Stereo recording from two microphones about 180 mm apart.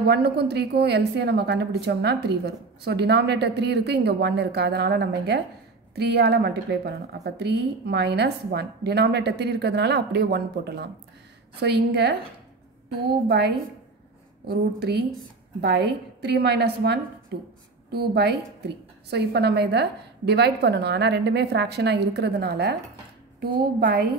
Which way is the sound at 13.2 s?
65° right (ahead or behind).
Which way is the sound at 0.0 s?
65° right (ahead or behind).